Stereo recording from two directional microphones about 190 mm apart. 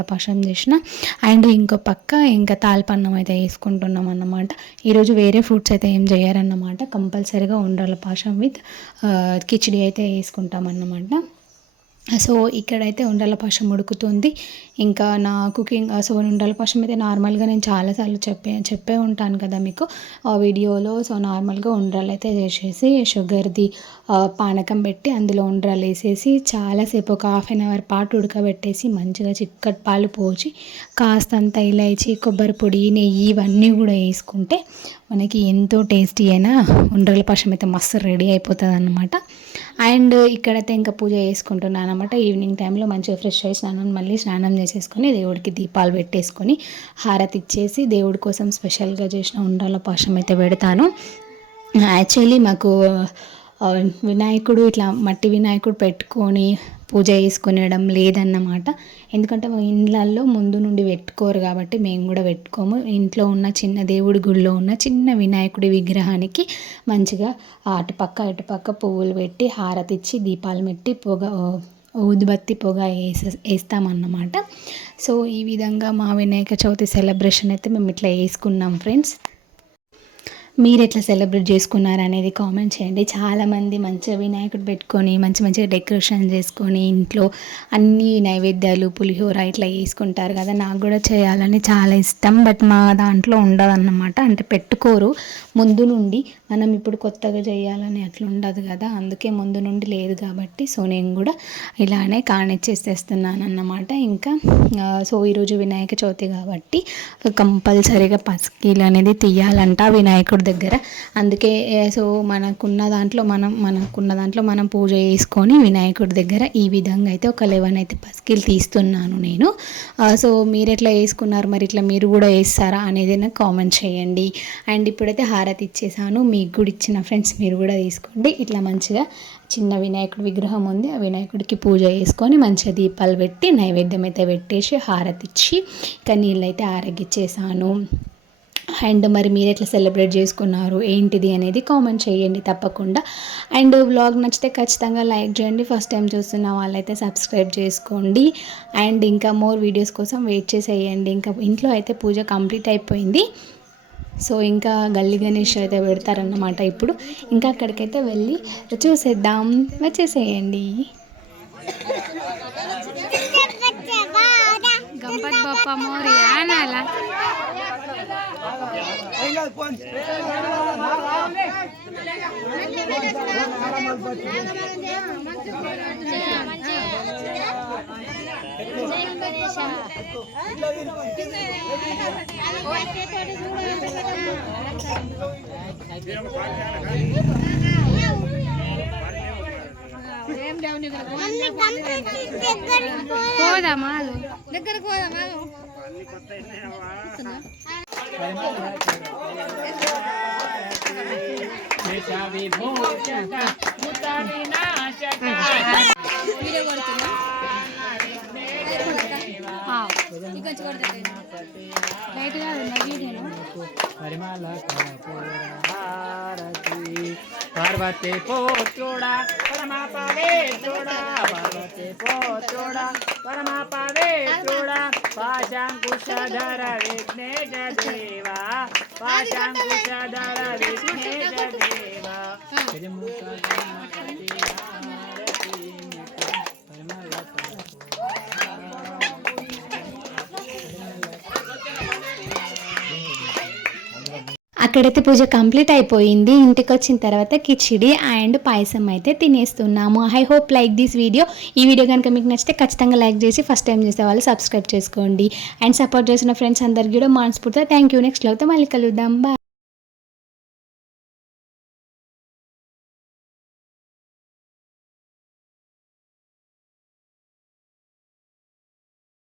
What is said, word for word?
పాశం చేసిన. అండ్ ఇంకో పక్క ఇంకా తాల్పన్నం అయితే వేసుకుంటున్నాం అన్నమాట. ఈరోజు వేరే ఫ్రూట్స్ అయితే ఏం చేయరన్నమాట, కంపల్సరీగా ఉండ్రాళ్ళ పాశం విత్ కిచిడి అయితే వేసుకుంటాం అన్నమాట. సో ఇక్కడైతే ఉండ్రాళ్ళ పాశం ఉడుకుతుంది. ఇంకా నా కుకింగ్ సో ఉండ్రాళ్ళ పాశం అయితే నార్మల్గా నేను చాలాసార్లు చెప్పే చెప్పే ఉంటాను కదా మీకు ఆ వీడియోలో. సో నార్మల్గా ఉండ్రాళ్ళు అయితే చేసేసి షుగర్ది పానకం పెట్టి అందులో ఉండ్రాళ్ళు వేసేసి చాలాసేపు ఒక హాఫ్ అన్ అవర్ పాటు ఉడకబెట్టేసి మంచిగా చిక్కటి పాలు పోసి కాస్తంత ఇలాచి కొబ్బరి పొడి నెయ్యి ఇవన్నీ కూడా వేసుకుంటే మనకి ఎంతో టేస్టీ అయినా ఉండ్రాళ్ళ పాశం అయితే మస్తు రెడీ అయిపోతుంది అన్నమాట. అండ్ ఇక్కడైతే ఇంకా పూజ చేసుకుంటున్నాను అనమాట. ఈవినింగ్ టైంలో మంచిగా ఫ్రెష్ అయ్యి స్నానం మళ్ళీ స్నానం చేసేసుకొని దేవుడికి దీపాలు పెట్టేసుకొని హారతి ఇచ్చేసి దేవుడి కోసం స్పెషల్గా చేసిన ఉండ్రాళ్ళ పాశం అయితే పెడతాను. యాక్చువల్లీ మాకు వినాయకుడు ఇట్లా మట్టి వినాయకుడు పెట్టుకొని పూజ చేసుకునడం లేదన్నమాట. ఎందుకంటే మా ఇండ్లల్లో ముందు నుండి పెట్టుకోరు కాబట్టి మేము కూడా పెట్టుకోము. ఇంట్లో ఉన్న చిన్న దేవుడి గుడిలో ఉన్న చిన్న వినాయకుడి విగ్రహానికి మంచిగా అటుపక్క ఇటుపక్క పువ్వులు పెట్టి హారతి ఇచ్చి దీపాలు పెట్టి పొగ ఊదుబత్తి పొగ వేసే వేస్తామన్నమాట. సో ఈ విధంగా మా వినాయక చవితి సెలబ్రేషన్ అయితే మేము ఇట్లా వేసుకున్నాం ఫ్రెండ్స్. మీరు ఎట్లా సెలబ్రేట్ చేసుకున్నారు అనేది కామెంట్ చేయండి. చాలామంది మంచిగా వినాయకుడు పెట్టుకొని మంచి మంచిగా డెకరేషన్ చేసుకొని ఇంట్లో అన్ని నైవేద్యాలు పులిహోర ఇట్లా వేసుకుంటారు కదా. నాకు కూడా చేయాలని చాలా ఇష్టం, బట్ మా దాంట్లో ఉండదన్నమాట. అంటే పెట్టుకోరు ముందు నుండి. మనం ఇప్పుడు కొత్తగా చేయాలని అట్లా ఉండదు కదా, అందుకే ముందు నుండి లేదు కాబట్టి సో నేను కూడా ఇలానే కానిచ్చేసేస్తున్నాను అన్నమాట. ఇంకా సో ఈరోజు వినాయక చవితి కాబట్టి కంపల్సరీగా పసుకీలు అనేది తీయాలంట వినాయకుడు దగ్గర. అందుకే సో మనకున్న దాంట్లో మనం మనకున్న దాంట్లో మనం పూజ చేసుకొని వినాయకుడి దగ్గర ఈ విధంగా అయితే ఒక లెవెన్ అయితే పసుకీలు తీస్తున్నాను నేను. సో మీరు ఎట్లా వేసుకున్నారు, మరి ఇట్లా మీరు కూడా వేస్తారా అనేది నాకు కామెంట్ చేయండి. అండ్ ఇప్పుడైతే హారతి ఇచ్చేసాను, మీకు కూడా ఇచ్చిన ఫ్రెండ్స్ మీరు కూడా తీసుకోండి. ఇట్లా మంచిగా చిన్న వినాయకుడి విగ్రహం ఉంది, ఆ వినాయకుడికి పూజ చేసుకొని మంచిగా దీపాలు పెట్టి నైవేద్యం అయితే పెట్టేసి హారతి ఇచ్చి ఇంకా నీళ్ళు అయితే ఆరగిచ్చేసాను. అండ్ మరి మీరు ఎట్లా సెలబ్రేట్ చేసుకున్నారు ఏంటిది అనేది కామెంట్ చేయండి తప్పకుండా. అండ్ వ్లాగ్ నచ్చితే ఖచ్చితంగా లైక్ చేయండి. ఫస్ట్ టైం చూస్తున్న వాళ్ళైతే సబ్స్క్రైబ్ చేసుకోండి. అండ్ ఇంకా మోర్ వీడియోస్ కోసం వెయిట్ చేసేయండి. ఇంకా ఇంట్లో అయితే పూజ కంప్లీట్ అయిపోయింది. సో ఇంకా గల్లీ గణేష్ అయితే పెడతారన్నమాట ఇప్పుడు. ఇంకా అక్కడికైతే వెళ్ళి చూసేద్దాం, వచ్చేసేయండి. గణపతి బప్పా మోరియా అనాలా. పోదామా దగ్గరకు పోదామా. పార్వతి పోచోడా పరమా పావే చోడా పార్వతి పోచోడా పరమా పావే చోడా పాశాంకుశధర విఘ్నేశ దేవా పాశాంకుశధర విఘ్నేశ దేవా తిరుముఖ గణపతి హారతి పరిమళ అక్కడైతే పూజ కంప్లీట్ అయిపోయింది. ఇంటికి వచ్చిన తర్వాత కిచిడి అండ్ పాయసం అయితే తినేస్తున్నాము. I hope like this video. ఈ వీడియో కనుక మీకు నచ్చితే ఖచ్చితంగా లైక్ చేసి ఫస్ట్ టైం చేసే వాళ్ళు సబ్స్క్రైబ్ చేసుకోండి. అండ్ సపోర్ట్ చేసిన ఫ్రెండ్స్ అందరికీ కూడా మనస్ఫూర్తిగా థ్యాంక్ యూ. నెక్స్ట్ వ్లాగ్తో మళ్ళీ కలుద్దాం. బాయ్.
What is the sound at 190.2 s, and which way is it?
Speech, 55° left (ahead or behind).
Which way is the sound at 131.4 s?
40° right (ahead or behind).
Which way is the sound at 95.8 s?
30° right (ahead or behind).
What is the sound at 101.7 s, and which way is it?
A woman's voice, 50° right (ahead or behind).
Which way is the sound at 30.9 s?
55° right (ahead or behind).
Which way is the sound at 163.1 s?
35° left (ahead or behind).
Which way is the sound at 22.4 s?
30° right (ahead or behind).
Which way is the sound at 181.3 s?
55° left (ahead or behind).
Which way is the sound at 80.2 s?
35° right (ahead or behind).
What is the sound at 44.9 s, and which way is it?
Speech, 30° right (ahead or behind).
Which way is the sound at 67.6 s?
30° right (ahead or behind).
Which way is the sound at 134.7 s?
35° right (ahead or behind).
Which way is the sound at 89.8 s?
40° right (ahead or behind).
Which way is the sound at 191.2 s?
30° left (ahead or behind).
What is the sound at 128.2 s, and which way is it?
A woman's voice, 25° right (ahead or behind).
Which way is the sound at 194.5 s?
50° left (ahead or behind).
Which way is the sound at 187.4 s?
50° left (ahead or behind).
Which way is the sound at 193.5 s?
5° right (ahead or behind).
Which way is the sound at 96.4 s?
45° right (ahead or behind).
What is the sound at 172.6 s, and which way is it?
Speech, 55° left (ahead or behind).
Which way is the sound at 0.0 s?
45° right (ahead or behind).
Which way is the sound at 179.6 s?
20° right (ahead or behind).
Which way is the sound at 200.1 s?
20° left (ahead or behind).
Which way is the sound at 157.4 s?
30° right (ahead or behind).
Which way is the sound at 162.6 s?
30° right (ahead or behind).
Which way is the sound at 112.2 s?
45° right (ahead or behind).